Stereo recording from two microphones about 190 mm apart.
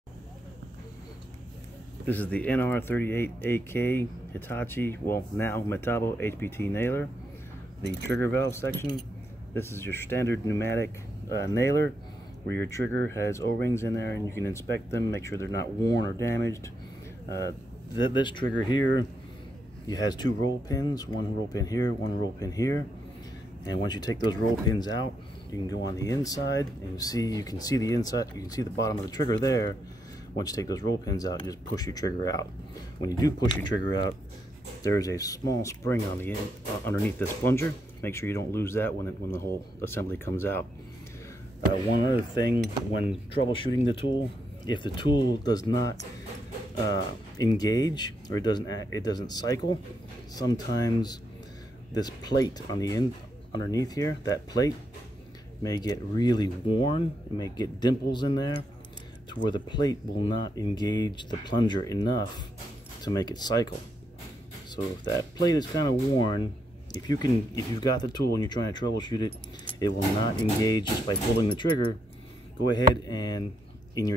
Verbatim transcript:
This is the N R thirty-eight A K Hitachi, well now Metabo H P T nailer. The trigger valve section. This is your standard pneumatic uh, nailer where your trigger has O-rings in there and you can inspect them, make sure they're not worn or damaged. Uh, th this trigger here, it has two roll pins, one roll pin here, one roll pin here. And once you take those roll pins out, you can go on the inside and you see you can see the inside, you can see the bottom of the trigger there. Once you take those roll pins out, you just push your trigger out. When you do push your trigger out, there's a small spring on the end, uh, underneath this plunger. Make sure you don't lose that when it, when the whole assembly comes out. Uh, one other thing when troubleshooting the tool, if the tool does not uh, engage or it doesn't act, it doesn't cycle, sometimes this plate on the end underneath here, that plate may get really worn. It may get dimples in there to where the plate will not engage the plunger enough to make it cycle. So if that plate is kind of worn, if you can, if you've got the tool and you're trying to troubleshoot it, it will not engage just by pulling the trigger. Go ahead and in your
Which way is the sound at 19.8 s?
20° left (ahead or behind).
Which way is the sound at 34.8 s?
20° left (ahead or behind).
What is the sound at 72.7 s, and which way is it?
Speech, 20° left (ahead or behind).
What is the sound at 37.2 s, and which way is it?
Speech, 10° left (ahead or behind).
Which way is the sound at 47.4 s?
20° left (ahead or behind).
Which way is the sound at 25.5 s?
20° left (ahead or behind).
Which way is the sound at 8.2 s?
10° left (ahead or behind).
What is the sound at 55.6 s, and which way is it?
Speech, 20° left (ahead or behind).